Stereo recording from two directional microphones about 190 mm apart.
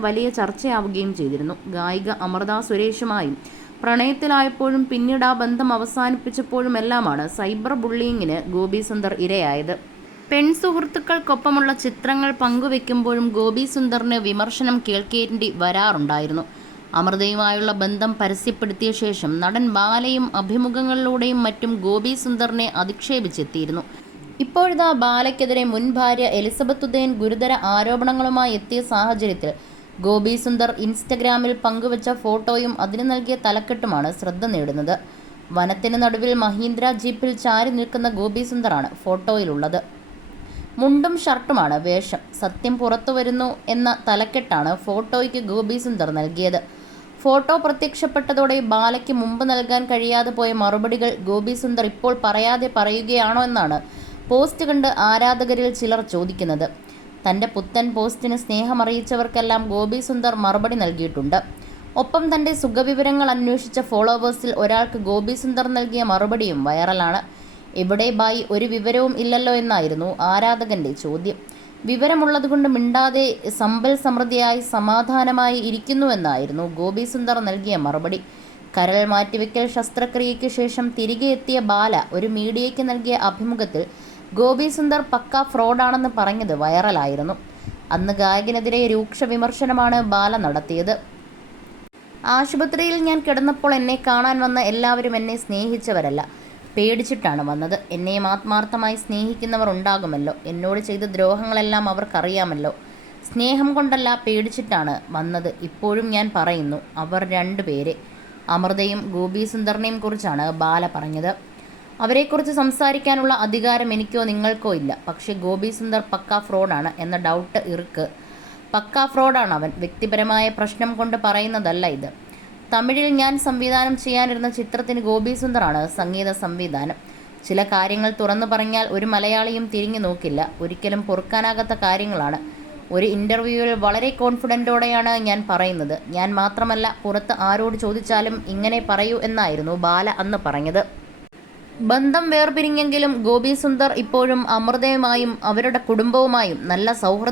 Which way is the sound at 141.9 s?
15° right (ahead or behind).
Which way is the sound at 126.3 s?
20° right (ahead or behind).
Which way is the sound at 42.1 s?
20° right (ahead or behind).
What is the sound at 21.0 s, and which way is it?
A woman's voice, 25° right (ahead or behind).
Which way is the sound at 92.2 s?
15° right (ahead or behind).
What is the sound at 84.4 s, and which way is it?
A woman's voice, 20° right (ahead or behind).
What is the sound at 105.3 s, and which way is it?
A woman's voice, 20° right (ahead or behind).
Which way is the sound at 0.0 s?
10° right (ahead or behind).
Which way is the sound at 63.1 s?
20° right (ahead or behind).